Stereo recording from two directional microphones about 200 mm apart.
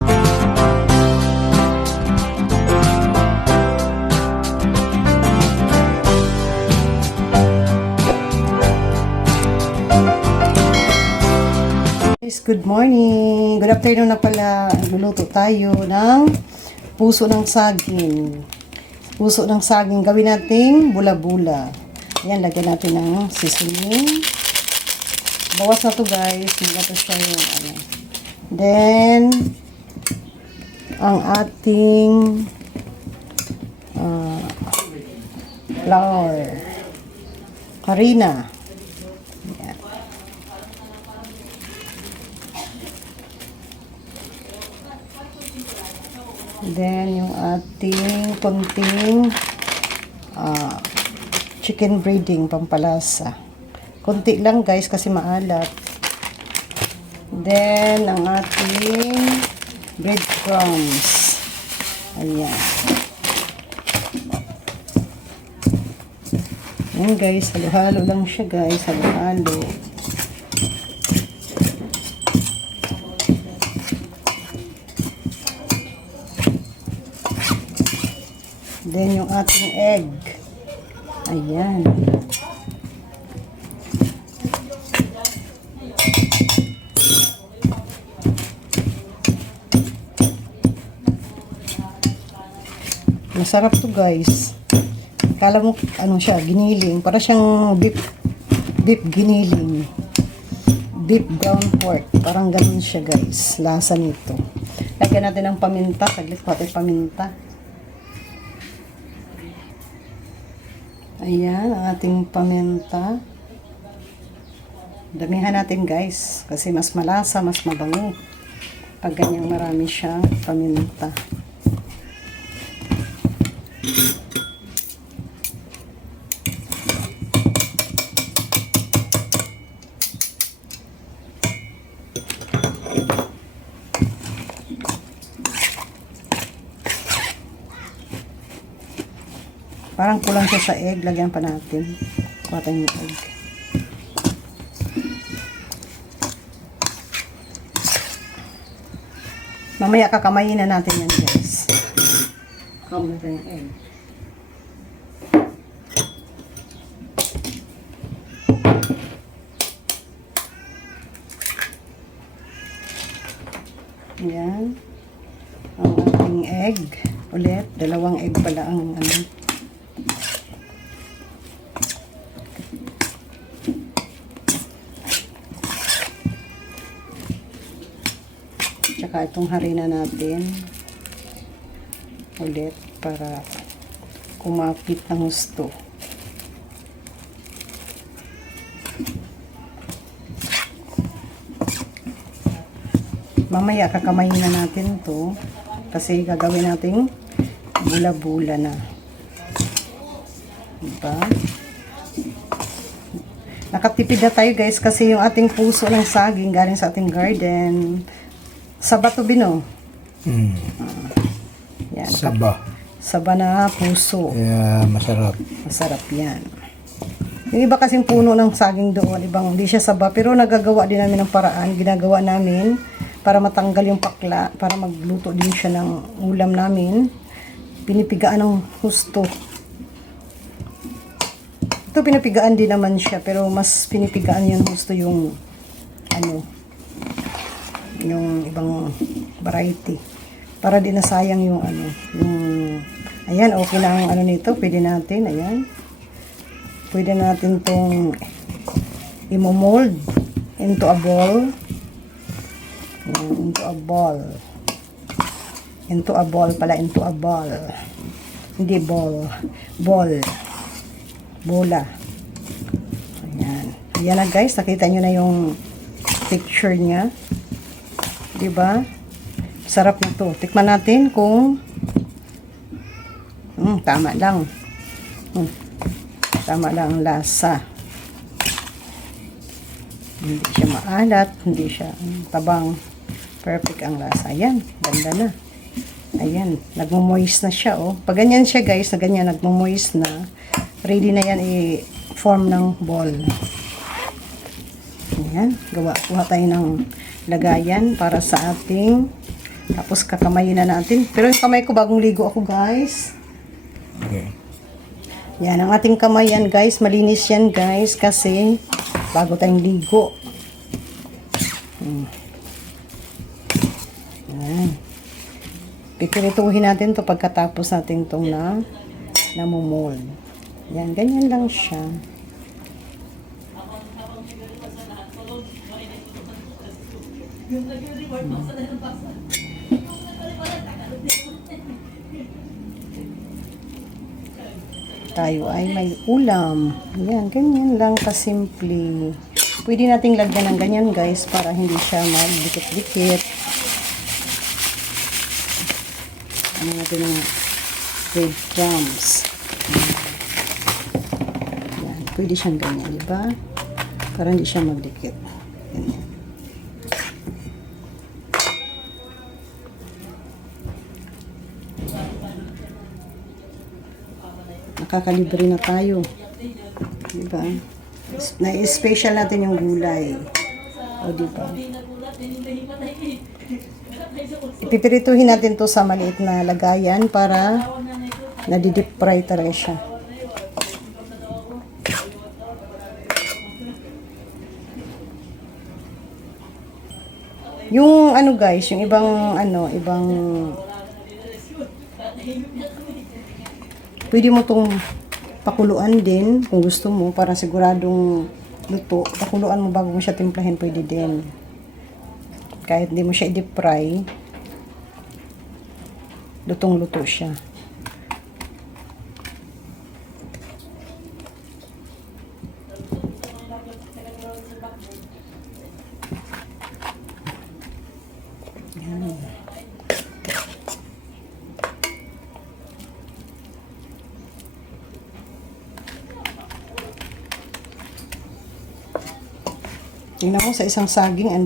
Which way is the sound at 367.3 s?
20° left (ahead or behind).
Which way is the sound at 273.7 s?
5° left (ahead or behind).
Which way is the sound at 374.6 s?
15° left (ahead or behind).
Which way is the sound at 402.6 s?
10° left (ahead or behind).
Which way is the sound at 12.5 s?
15° left (ahead or behind).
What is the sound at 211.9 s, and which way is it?
Speech, 10° left (ahead or behind).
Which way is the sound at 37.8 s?
20° left (ahead or behind).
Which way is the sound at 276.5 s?
5° left (ahead or behind).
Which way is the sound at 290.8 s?
5° left (ahead or behind).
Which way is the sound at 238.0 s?
10° left (ahead or behind).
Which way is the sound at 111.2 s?
10° left (ahead or behind).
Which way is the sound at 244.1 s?
10° left (ahead or behind).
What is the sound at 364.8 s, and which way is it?
Speech, 25° left (ahead or behind).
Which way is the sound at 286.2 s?
5° left (ahead or behind).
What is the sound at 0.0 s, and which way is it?
Music, centre (ahead or behind).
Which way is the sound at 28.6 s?
15° left (ahead or behind).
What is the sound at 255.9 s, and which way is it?
Speech, 10° left (ahead or behind).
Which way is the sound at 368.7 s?
15° left (ahead or behind).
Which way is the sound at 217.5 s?
10° left (ahead or behind).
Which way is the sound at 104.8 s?
5° left (ahead or behind).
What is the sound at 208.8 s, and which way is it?
Speech, 10° left (ahead or behind).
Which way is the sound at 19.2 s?
20° left (ahead or behind).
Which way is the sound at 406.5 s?
10° left (ahead or behind).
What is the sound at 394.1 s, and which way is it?
A woman's voice, 15° left (ahead or behind).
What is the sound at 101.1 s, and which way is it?
Speech, 15° left (ahead or behind).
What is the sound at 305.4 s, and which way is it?
Speech, 15° left (ahead or behind).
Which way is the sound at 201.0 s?
10° left (ahead or behind).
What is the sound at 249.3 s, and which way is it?
Speech, 10° left (ahead or behind).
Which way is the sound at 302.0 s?
15° left (ahead or behind).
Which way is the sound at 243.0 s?
10° left (ahead or behind).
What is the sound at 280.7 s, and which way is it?
Speech, 5° left (ahead or behind).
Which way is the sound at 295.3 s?
15° left (ahead or behind).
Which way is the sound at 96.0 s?
25° left (ahead or behind).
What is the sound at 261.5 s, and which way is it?
Speech, 10° left (ahead or behind).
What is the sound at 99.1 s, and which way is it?
Speech, 20° left (ahead or behind).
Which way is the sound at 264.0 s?
10° left (ahead or behind).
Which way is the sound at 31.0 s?
20° left (ahead or behind).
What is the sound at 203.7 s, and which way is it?
Speech, 10° left (ahead or behind).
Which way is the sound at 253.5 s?
10° left (ahead or behind).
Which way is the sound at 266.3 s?
10° left (ahead or behind).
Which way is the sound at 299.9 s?
10° left (ahead or behind).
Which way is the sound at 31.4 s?
15° left (ahead or behind).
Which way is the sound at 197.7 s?
10° right (ahead or behind).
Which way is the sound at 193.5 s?
10° left (ahead or behind).